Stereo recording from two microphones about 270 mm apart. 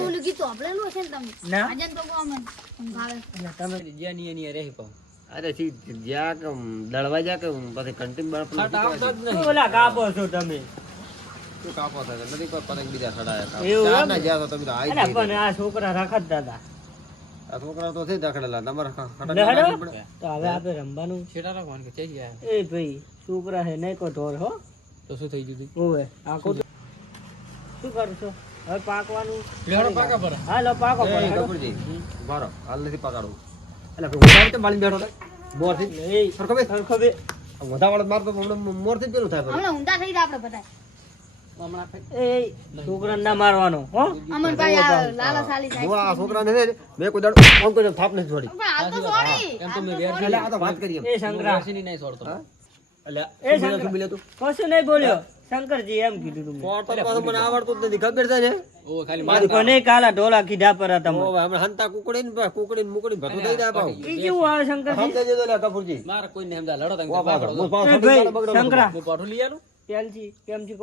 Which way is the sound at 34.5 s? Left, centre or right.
Centre.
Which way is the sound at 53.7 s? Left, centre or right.
Centre.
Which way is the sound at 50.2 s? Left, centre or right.
Centre.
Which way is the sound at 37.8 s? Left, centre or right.
Centre.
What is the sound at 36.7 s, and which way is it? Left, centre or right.
Speech, centre.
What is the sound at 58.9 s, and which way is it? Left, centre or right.
Speech, right.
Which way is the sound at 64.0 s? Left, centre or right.
Centre.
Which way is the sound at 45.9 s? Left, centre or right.
Centre.